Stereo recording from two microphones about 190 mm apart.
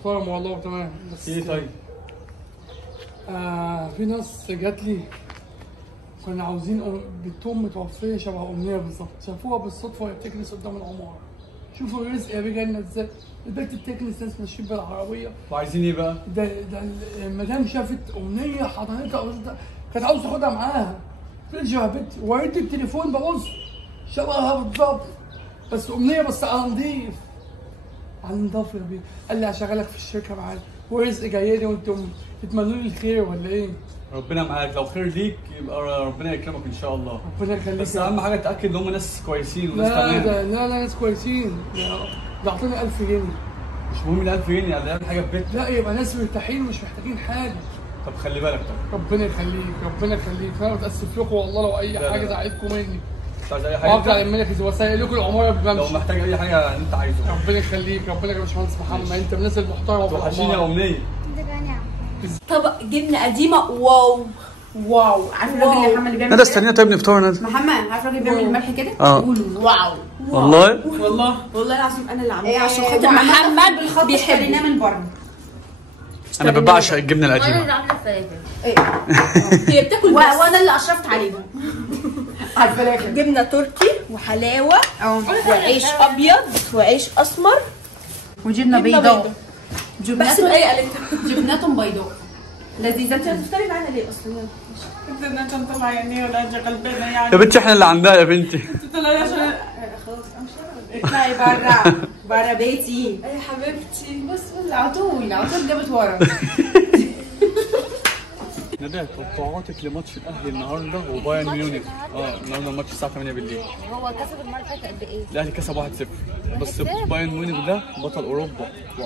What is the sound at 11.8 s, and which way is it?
A woman's voice, 20° right (ahead or behind).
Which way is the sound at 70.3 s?
10° right (ahead or behind).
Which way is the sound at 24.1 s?
15° right (ahead or behind).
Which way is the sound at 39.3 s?
10° right (ahead or behind).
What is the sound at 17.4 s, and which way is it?
Speech, 15° right (ahead or behind).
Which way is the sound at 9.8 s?
20° right (ahead or behind).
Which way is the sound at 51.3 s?
25° right (ahead or behind).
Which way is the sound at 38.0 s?
Centre (ahead or behind).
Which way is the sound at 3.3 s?
20° right (ahead or behind).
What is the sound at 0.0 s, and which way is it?
Speech, 20° right (ahead or behind).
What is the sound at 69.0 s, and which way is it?
A man's voice, 15° right (ahead or behind).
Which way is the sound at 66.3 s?
15° right (ahead or behind).